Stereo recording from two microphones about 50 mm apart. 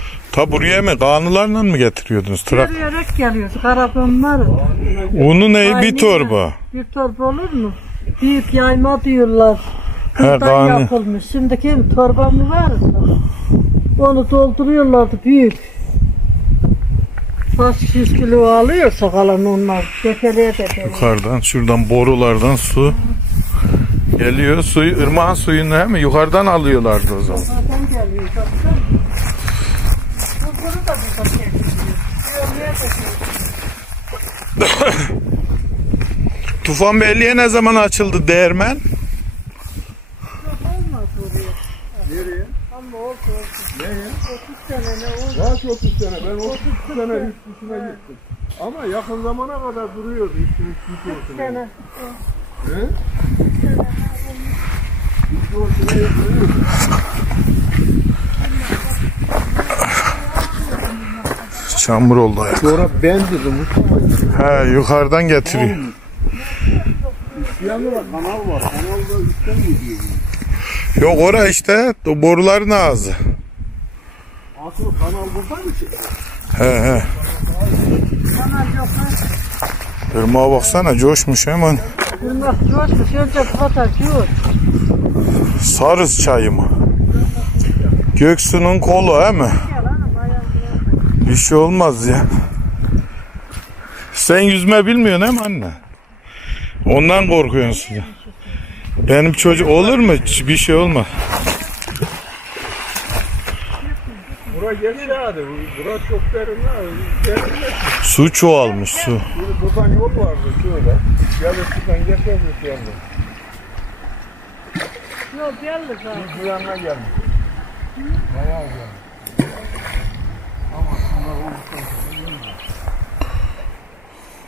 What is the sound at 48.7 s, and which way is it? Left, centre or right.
Speech, centre.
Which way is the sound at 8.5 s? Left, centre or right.
Left.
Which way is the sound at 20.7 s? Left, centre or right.
Centre.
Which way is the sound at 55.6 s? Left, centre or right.
Centre.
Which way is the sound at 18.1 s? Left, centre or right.
Centre.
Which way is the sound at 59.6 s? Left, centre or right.
Centre.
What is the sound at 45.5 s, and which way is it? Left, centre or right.
Speech, left.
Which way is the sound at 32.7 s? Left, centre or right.
Right.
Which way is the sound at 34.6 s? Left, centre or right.
Centre.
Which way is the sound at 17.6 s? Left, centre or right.
Left.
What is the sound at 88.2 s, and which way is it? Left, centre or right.
Speech, centre.